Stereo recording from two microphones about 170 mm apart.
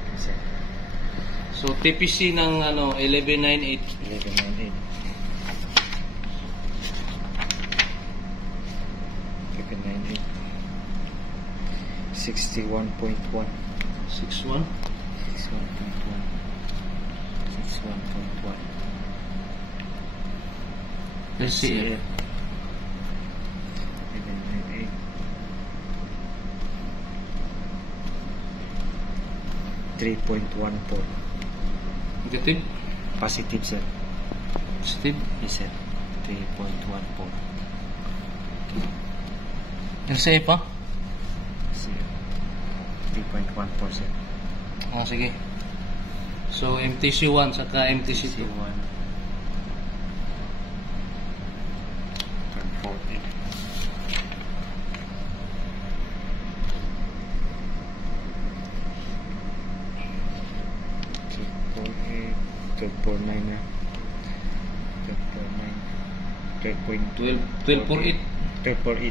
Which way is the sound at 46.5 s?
80° right.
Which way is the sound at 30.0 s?
60° right (ahead or behind).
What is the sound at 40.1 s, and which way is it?
A man's voice, 65° right (ahead or behind).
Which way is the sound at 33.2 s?
35° right (ahead or behind).